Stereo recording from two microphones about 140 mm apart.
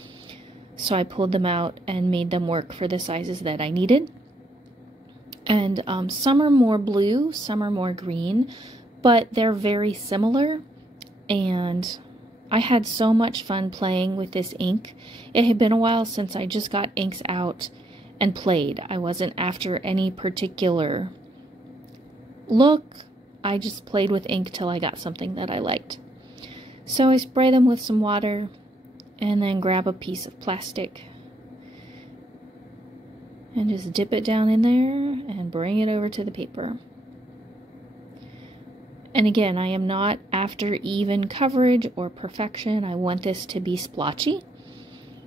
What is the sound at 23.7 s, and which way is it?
A woman's voice, 35° right (ahead or behind).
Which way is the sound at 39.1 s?
40° right (ahead or behind).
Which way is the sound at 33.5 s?
35° right (ahead or behind).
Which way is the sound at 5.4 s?
35° right (ahead or behind).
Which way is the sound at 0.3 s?
40° right (ahead or behind).